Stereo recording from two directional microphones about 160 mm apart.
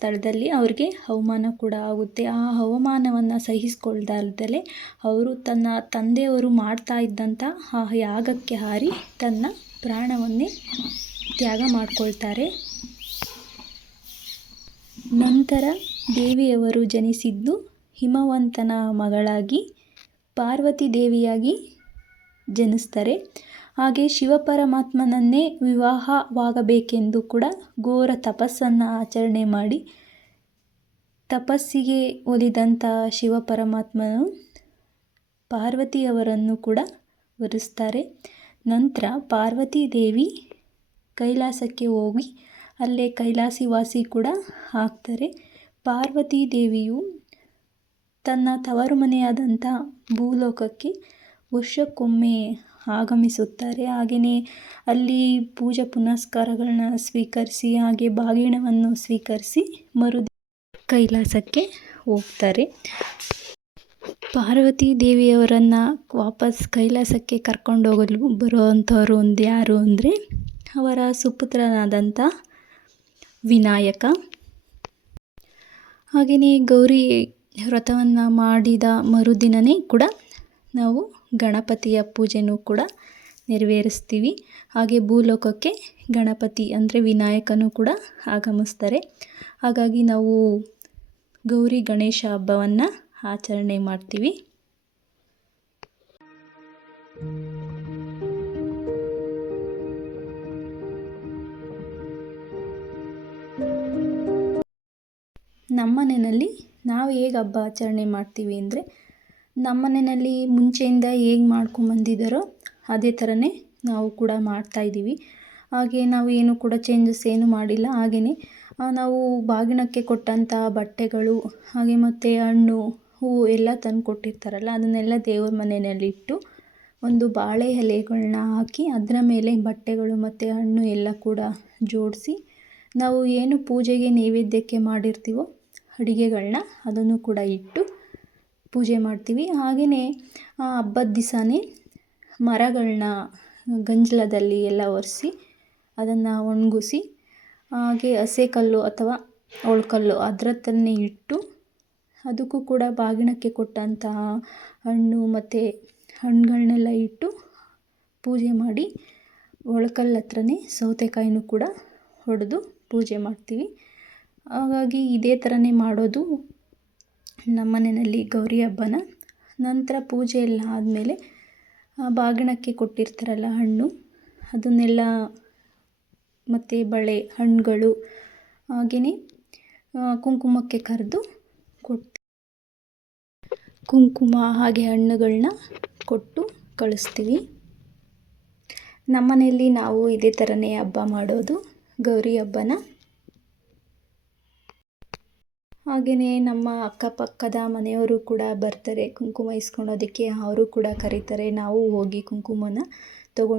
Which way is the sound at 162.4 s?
25° right (ahead or behind).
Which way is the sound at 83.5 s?
90° right.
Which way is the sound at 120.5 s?
20° right (ahead or behind).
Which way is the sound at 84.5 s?
40° right (ahead or behind).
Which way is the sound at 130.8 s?
20° right (ahead or behind).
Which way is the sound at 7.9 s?
70° right (ahead or behind).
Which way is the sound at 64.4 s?
90° right.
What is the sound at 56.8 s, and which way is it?
Speech, 20° right (ahead or behind).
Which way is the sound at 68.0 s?
85° right.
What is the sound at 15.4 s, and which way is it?
Speech, 40° right (ahead or behind).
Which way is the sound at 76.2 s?
90° right.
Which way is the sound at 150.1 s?
20° right (ahead or behind).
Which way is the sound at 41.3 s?
15° right (ahead or behind).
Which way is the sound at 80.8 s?
40° right (ahead or behind).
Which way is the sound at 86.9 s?
70° right (ahead or behind).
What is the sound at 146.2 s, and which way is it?
Speech, 20° right (ahead or behind).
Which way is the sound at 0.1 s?
85° right.